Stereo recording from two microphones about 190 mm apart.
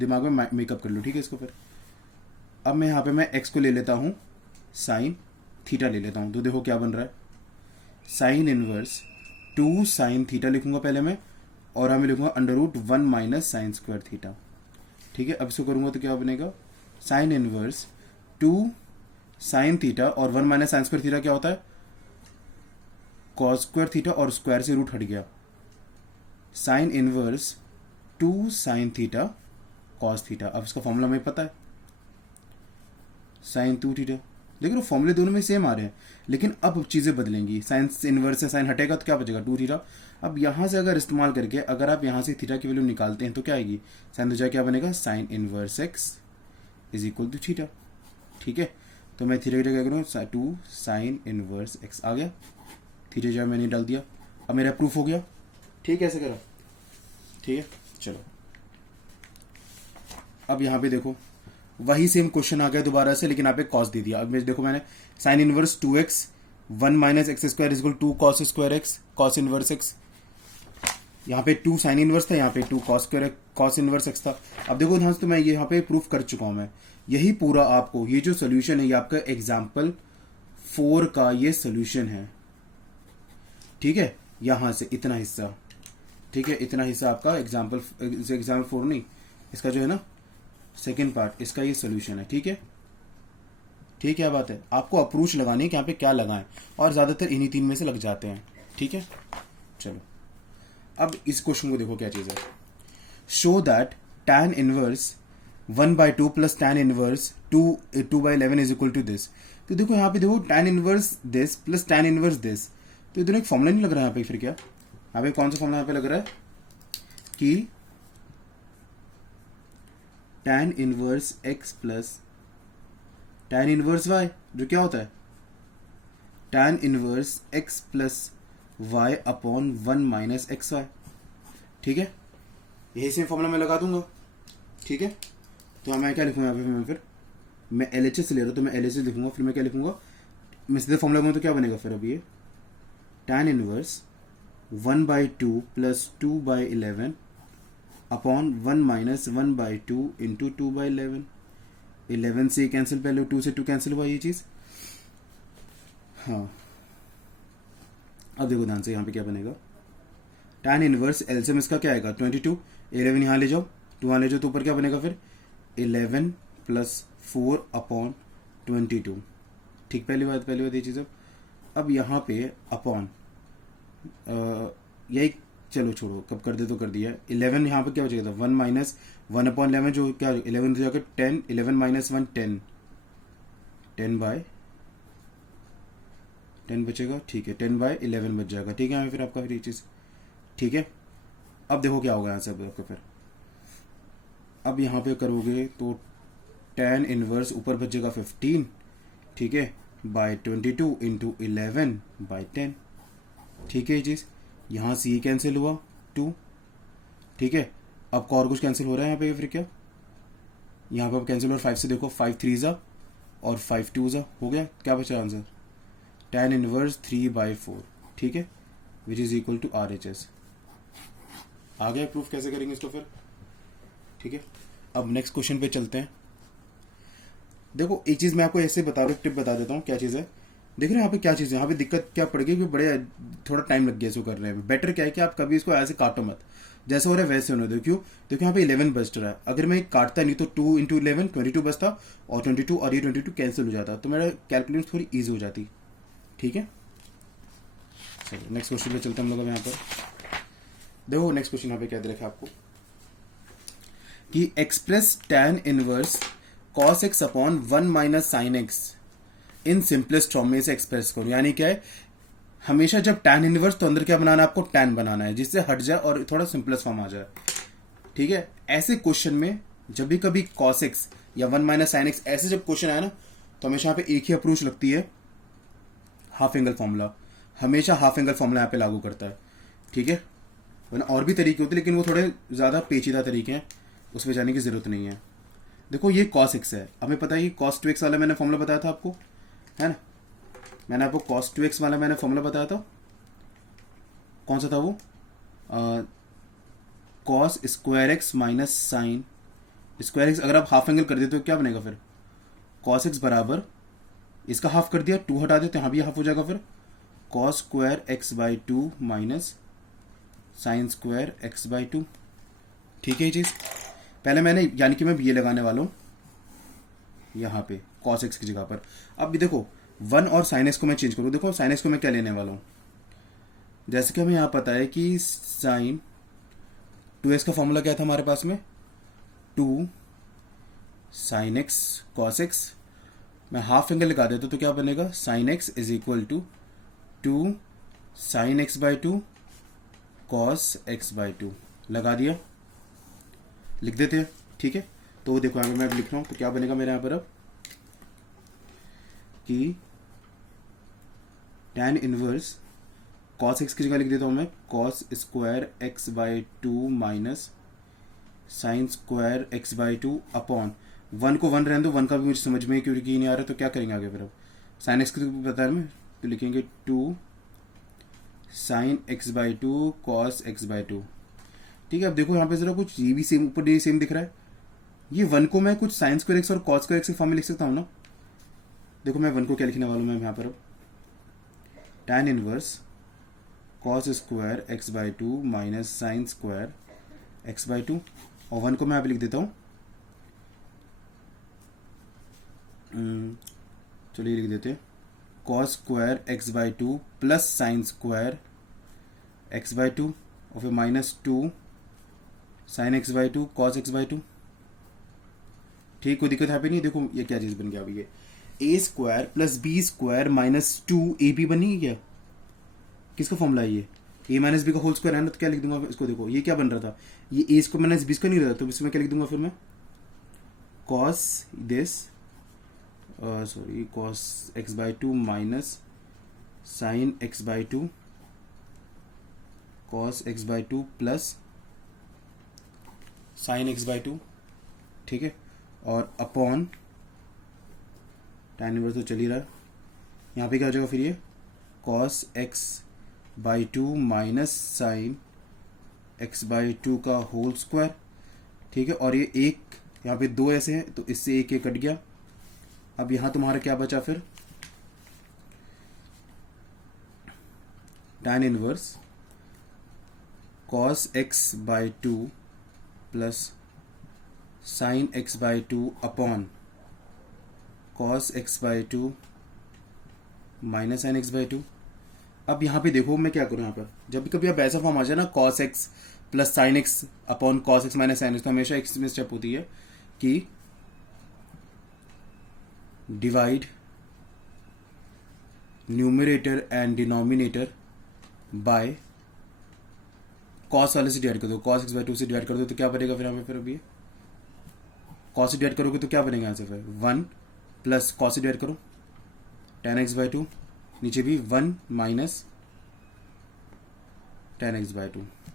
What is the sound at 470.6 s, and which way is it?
Speech, 60° left (ahead or behind).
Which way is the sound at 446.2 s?
60° left (ahead or behind).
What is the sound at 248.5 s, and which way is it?
Speech, 55° left (ahead or behind).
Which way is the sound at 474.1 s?
50° left (ahead or behind).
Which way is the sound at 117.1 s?
65° left (ahead or behind).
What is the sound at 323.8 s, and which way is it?
Speech, 65° left (ahead or behind).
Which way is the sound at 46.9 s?
65° left (ahead or behind).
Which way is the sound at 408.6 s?
40° left (ahead or behind).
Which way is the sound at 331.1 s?
60° left (ahead or behind).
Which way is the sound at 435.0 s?
60° left (ahead or behind).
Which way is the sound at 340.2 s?
65° left (ahead or behind).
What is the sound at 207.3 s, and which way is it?
Speech, 55° left (ahead or behind).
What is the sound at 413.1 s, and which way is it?
Speech, 50° left (ahead or behind).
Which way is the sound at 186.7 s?
60° left (ahead or behind).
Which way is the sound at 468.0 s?
60° left (ahead or behind).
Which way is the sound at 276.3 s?
55° left (ahead or behind).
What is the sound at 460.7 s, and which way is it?
Speech, 60° left (ahead or behind).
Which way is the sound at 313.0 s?
55° left (ahead or behind).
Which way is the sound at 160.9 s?
60° left (ahead or behind).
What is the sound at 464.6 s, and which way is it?
Speech, 60° left (ahead or behind).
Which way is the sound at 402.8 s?
65° left (ahead or behind).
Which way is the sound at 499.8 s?
60° left (ahead or behind).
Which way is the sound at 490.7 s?
60° left (ahead or behind).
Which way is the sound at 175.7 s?
60° left (ahead or behind).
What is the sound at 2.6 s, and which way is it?
Speech, 65° left (ahead or behind).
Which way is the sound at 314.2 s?
65° left (ahead or behind).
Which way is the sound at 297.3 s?
70° left (ahead or behind).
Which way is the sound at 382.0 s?
65° left (ahead or behind).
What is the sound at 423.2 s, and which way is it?
Speech, 55° left (ahead or behind).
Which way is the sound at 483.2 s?
60° left (ahead or behind).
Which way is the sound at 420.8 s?
55° left (ahead or behind).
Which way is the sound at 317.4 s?
70° left (ahead or behind).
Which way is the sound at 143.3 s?
65° left (ahead or behind).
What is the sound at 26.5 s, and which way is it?
Speech, 65° left (ahead or behind).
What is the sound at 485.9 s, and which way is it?
Speech, 60° left (ahead or behind).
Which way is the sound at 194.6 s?
60° left (ahead or behind).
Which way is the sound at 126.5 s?
65° left (ahead or behind).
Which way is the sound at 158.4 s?
60° left (ahead or behind).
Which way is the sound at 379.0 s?
65° left (ahead or behind).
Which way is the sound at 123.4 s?
65° left (ahead or behind).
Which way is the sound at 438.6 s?
60° left (ahead or behind).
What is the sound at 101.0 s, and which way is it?
Speech, 55° left (ahead or behind).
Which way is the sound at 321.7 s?
60° left (ahead or behind).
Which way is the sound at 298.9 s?
70° left (ahead or behind).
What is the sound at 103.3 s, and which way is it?
Speech, 60° left (ahead or behind).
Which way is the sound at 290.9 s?
65° left (ahead or behind).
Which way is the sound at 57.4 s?
40° left (ahead or behind).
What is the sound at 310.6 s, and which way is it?
Speech, 65° left (ahead or behind).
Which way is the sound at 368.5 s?
70° left (ahead or behind).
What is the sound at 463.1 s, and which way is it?
Speech, 60° left (ahead or behind).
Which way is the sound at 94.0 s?
50° left (ahead or behind).